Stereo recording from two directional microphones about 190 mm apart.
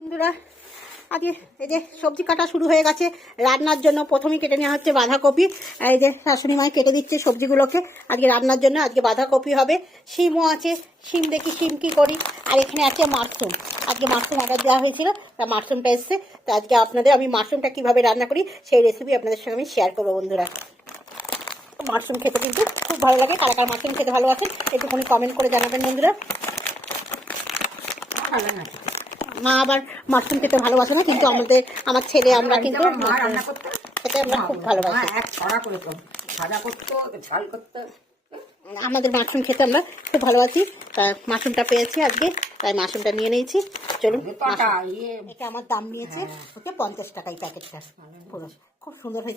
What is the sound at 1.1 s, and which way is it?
A woman's voice, 10° left (ahead or behind).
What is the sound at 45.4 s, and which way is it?
A woman's voice, 10° left (ahead or behind).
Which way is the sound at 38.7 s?
15° left (ahead or behind).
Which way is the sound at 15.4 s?
10° right (ahead or behind).